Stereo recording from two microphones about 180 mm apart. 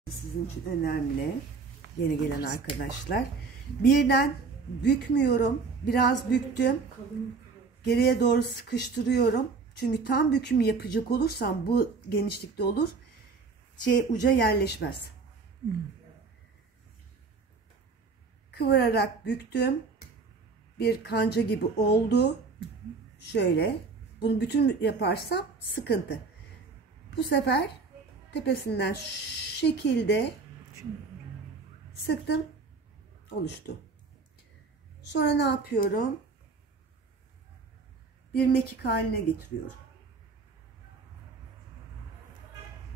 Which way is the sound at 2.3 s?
65° left (ahead or behind).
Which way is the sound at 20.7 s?
65° left (ahead or behind).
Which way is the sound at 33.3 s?
70° left (ahead or behind).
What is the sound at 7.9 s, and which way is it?
Speech, 65° left (ahead or behind).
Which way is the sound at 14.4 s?
65° left (ahead or behind).